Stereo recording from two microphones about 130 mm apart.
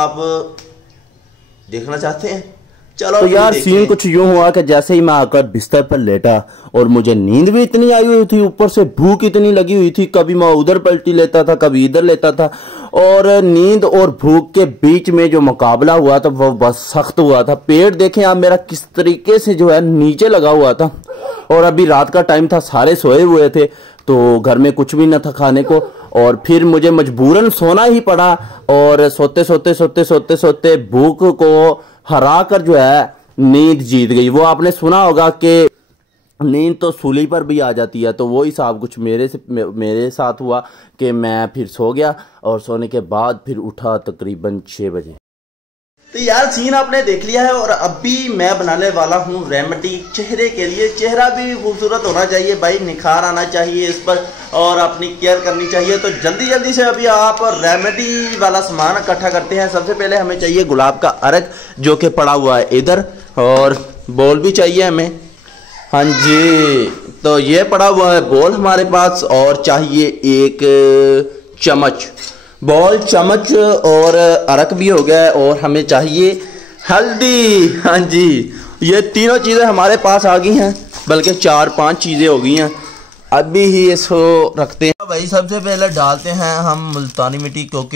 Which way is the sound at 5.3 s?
50° left (ahead or behind).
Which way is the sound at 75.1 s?
20° right (ahead or behind).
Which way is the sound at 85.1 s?
30° right (ahead or behind).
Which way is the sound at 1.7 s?
Centre (ahead or behind).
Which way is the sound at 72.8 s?
35° right (ahead or behind).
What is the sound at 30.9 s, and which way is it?
Speech, 45° left (ahead or behind).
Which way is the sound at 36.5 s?
50° left (ahead or behind).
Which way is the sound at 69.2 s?
30° left (ahead or behind).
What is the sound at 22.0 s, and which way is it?
Speech, 30° left (ahead or behind).